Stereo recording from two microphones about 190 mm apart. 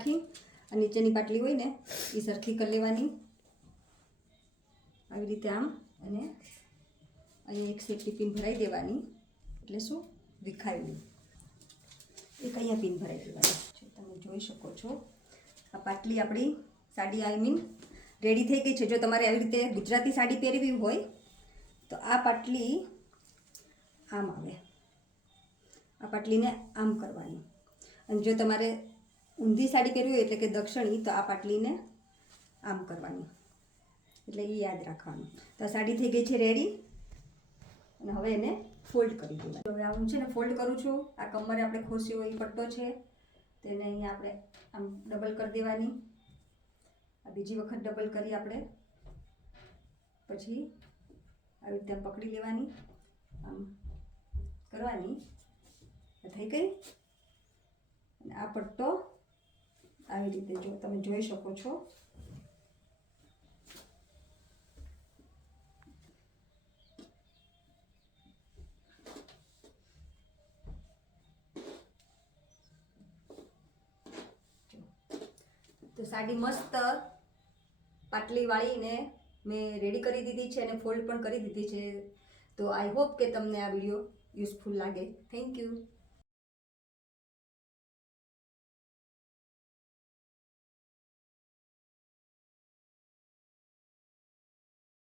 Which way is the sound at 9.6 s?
25° left (ahead or behind).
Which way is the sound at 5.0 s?
25° left (ahead or behind).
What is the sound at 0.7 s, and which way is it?
Speech, 25° left (ahead or behind).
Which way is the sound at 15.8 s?
20° left (ahead or behind).